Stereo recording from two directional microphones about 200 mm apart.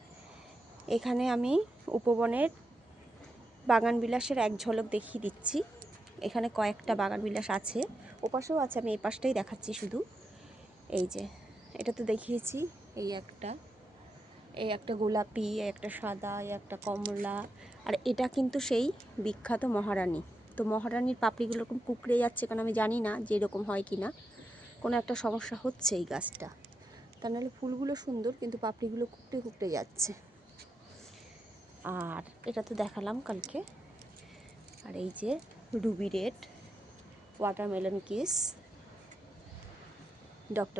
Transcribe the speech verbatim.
এখানে আমি উপবনের বাগান বিলাসের এক ঝলক দেখিয়ে দিচ্ছি। এখানে কয়েকটা বাগান বিলাস আছে, ওপাশেও আছে, আমি এই পাশটাই দেখাচ্ছি শুধু। এই যে এটা তো দেখিয়েছি, এই একটা, এই একটা গোলাপি, একটা সাদা, একটা কমলা, আর এটা কিন্তু সেই বিখ্যাত মহারানী। তো মহারানীর পাপড়িগুলো এরকম কুকড়ে যাচ্ছে, কারণ আমি জানি না যে এরকম হয় কি না, কোনো একটা সমস্যা হচ্ছে এই গাছটা। তা নাহলে ফুলগুলো সুন্দর, কিন্তু পাপড়িগুলো কুকড়ে কুকড়ে যাচ্ছে। আর এটা তো দেখালাম কালকে। আর এই যে Ruby red, watermelon kiss, doctor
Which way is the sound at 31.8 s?
10° right (ahead or behind).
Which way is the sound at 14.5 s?
25° right (ahead or behind).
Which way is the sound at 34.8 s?
5° right (ahead or behind).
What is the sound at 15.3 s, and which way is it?
A woman's voice, 5° right (ahead or behind).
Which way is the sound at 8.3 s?
15° right (ahead or behind).